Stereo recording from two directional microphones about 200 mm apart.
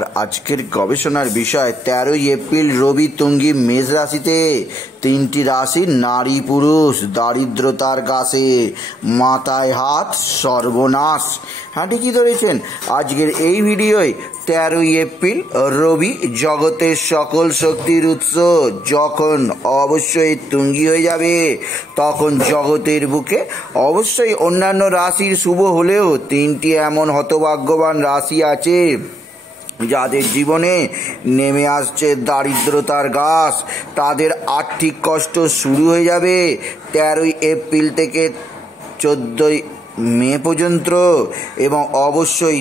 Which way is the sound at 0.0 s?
15° left (ahead or behind).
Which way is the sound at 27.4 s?
Centre (ahead or behind).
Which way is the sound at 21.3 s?
10° left (ahead or behind).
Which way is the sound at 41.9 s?
15° left (ahead or behind).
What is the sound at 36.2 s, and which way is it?
Speech, centre (ahead or behind).